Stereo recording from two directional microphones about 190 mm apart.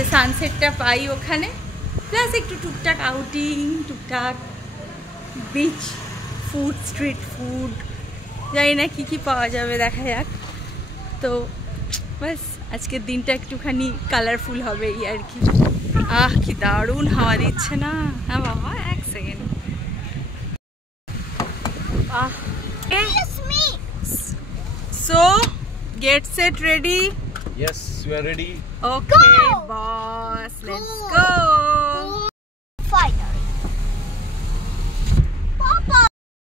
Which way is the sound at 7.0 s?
Centre (ahead or behind).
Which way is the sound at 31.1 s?
10° right (ahead or behind).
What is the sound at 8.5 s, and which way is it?
Speech, centre (ahead or behind).